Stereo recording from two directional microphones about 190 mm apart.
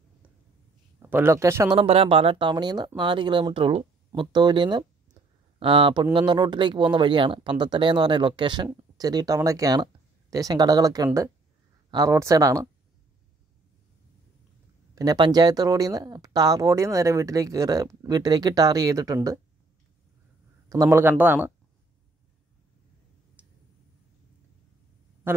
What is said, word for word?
അപ്പോൾ ലൊക്കേഷൻ എന്നോണം പറയാം, പാലാട്ടാമണിയിൽ നിന്ന് നാല് കിലോമീറ്റർ ഉള്ളൂ. മുത്തോലിയിൽ നിന്ന് പൊൻകുന്നം റൂട്ടിലേക്ക് പോകുന്ന വഴിയാണ്. പന്തത്തല എന്ന് പറയുന്ന ലൊക്കേഷൻ. ചെറിയ ടൗണൊക്കെയാണ്, അത്യാവശ്യം കടകളൊക്കെ ഉണ്ട്. ആ റോഡ് സൈഡാണ്. പിന്നെ പഞ്ചായത്ത് റോഡിൽ നിന്ന് ടാർ റോഡിൽ നിന്ന് നേരെ വീട്ടിലേക്ക് കയറി വീട്ടിലേക്ക് ടാർ ചെയ്തിട്ടുണ്ട്. അപ്പം നമ്മൾ കണ്ടതാണ്.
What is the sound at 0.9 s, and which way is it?
A man's voice, 10° right (ahead or behind).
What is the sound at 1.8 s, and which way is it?
Speech, 30° right (ahead or behind).